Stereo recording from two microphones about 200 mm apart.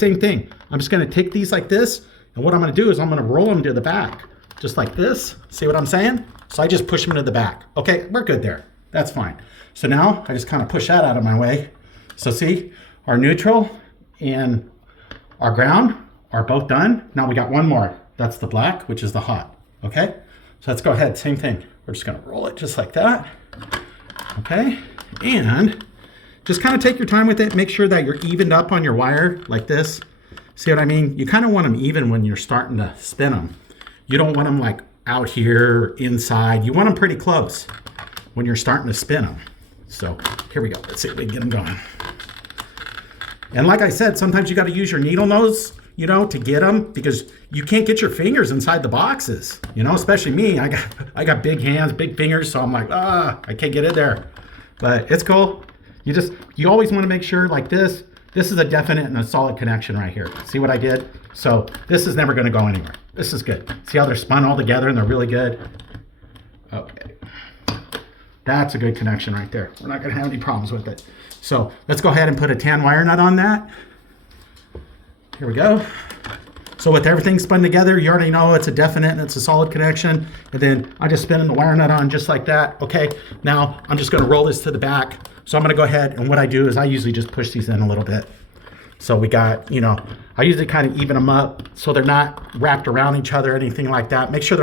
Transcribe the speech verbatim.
Same thing. I'm just gonna take these like this, and what I'm gonna do is I'm gonna roll them to the back, just like this. See what I'm saying? So I just push them to the back. Okay, we're good there. That's fine. So now I just kind of push that out of my way. So see, our neutral and our ground are both done. Now we got one more. That's the black, which is the hot. Okay, so let's go ahead, same thing. We're just gonna roll it just like that. Okay, and just kind of take your time with it. Make sure that you're evened up on your wire like this. See what I mean? You kind of want them even when you're starting to spin them. You don't want them like out here, inside. You want them pretty close when you're starting to spin them. So here we go. Let's see if we can get them going. And like I said, sometimes you got to use your needle nose, you know, to get them, because you can't get your fingers inside the boxes. You know, especially me. I got I got big hands, big fingers, so I'm like, ah, I can't get in there. But it's cool. You just you always want to make sure like this. This is a definite and a solid connection right here. See what I did? So this is never going to go anywhere. This is good. See how they're spun all together and they're really good? Okay. That's a good connection right there. We're not going to have any problems with it. So let's go ahead and put a tan wire nut on that. Here we go. So with everything spun together, you already know it's a definite and it's a solid connection. And then I just spin the wire nut on just like that. Okay, now I'm just going to roll this to the back. So I'm going to go ahead, and what I do is I usually just push these in a little bit. So we got, you know, I usually kind of even them up so they're not wrapped around each other or anything like that. Make sure they're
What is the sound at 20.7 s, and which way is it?
Speech, 65° left (ahead or behind).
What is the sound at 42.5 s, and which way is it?
Typing, 20° left (ahead or behind).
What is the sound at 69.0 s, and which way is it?
Speech, 55° left (ahead or behind).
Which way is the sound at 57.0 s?
60° left (ahead or behind).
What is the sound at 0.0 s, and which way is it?
Speech, 65° left (ahead or behind).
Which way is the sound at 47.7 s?
70° left (ahead or behind).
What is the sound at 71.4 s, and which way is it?
Speech, 60° left (ahead or behind).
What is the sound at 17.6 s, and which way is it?
Speech, 25° left (ahead or behind).